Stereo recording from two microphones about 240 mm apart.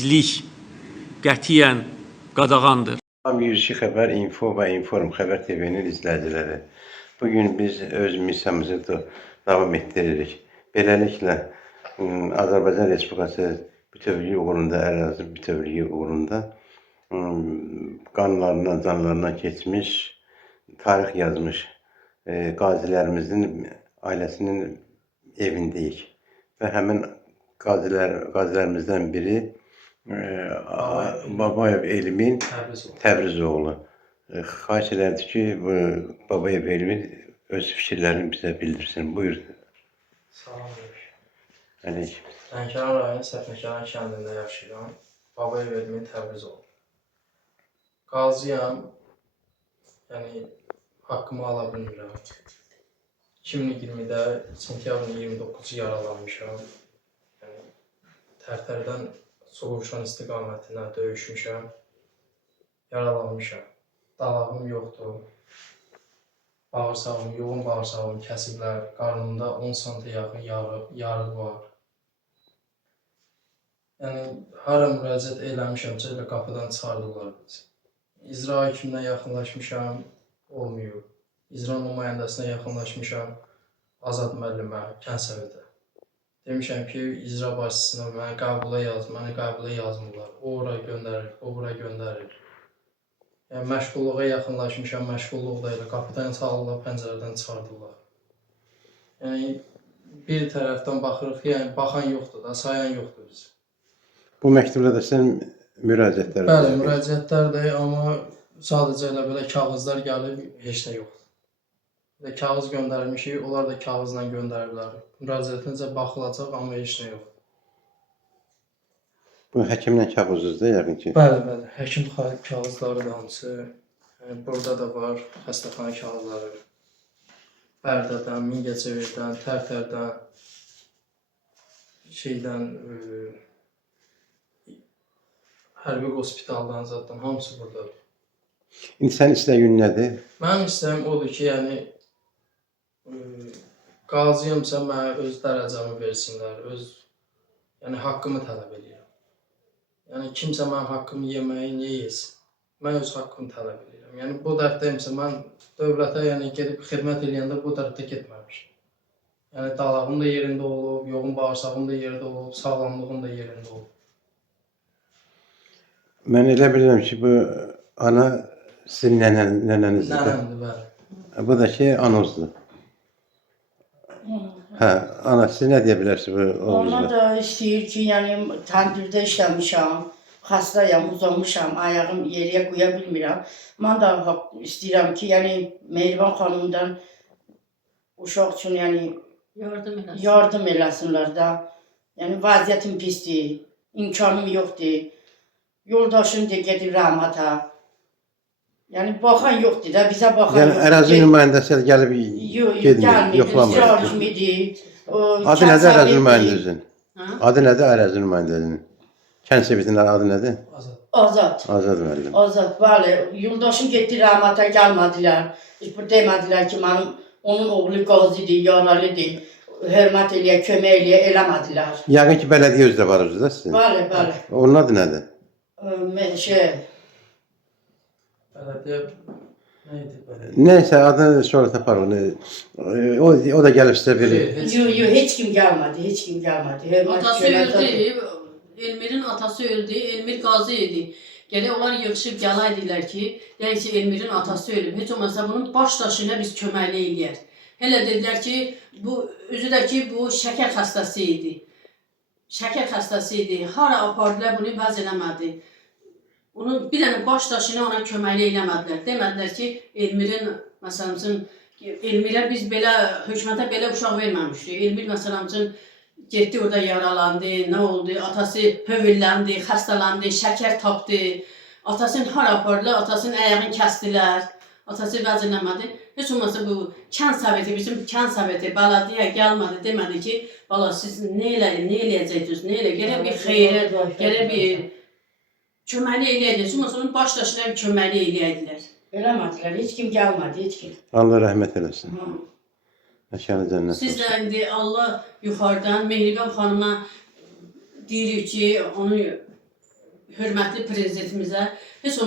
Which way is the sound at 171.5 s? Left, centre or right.
Right.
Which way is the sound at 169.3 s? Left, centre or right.
Right.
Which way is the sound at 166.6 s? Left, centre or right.
Right.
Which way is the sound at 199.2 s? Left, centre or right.
Right.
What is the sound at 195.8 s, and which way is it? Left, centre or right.
Speech, right.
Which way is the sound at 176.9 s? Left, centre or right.
Centre.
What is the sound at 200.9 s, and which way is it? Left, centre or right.
A man's voice, right.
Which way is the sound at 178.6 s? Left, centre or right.
Centre.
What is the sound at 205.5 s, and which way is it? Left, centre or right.
A man's voice, right.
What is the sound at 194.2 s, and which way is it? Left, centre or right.
Speech, right.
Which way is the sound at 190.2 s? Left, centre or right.
Right.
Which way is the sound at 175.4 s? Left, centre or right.
Centre.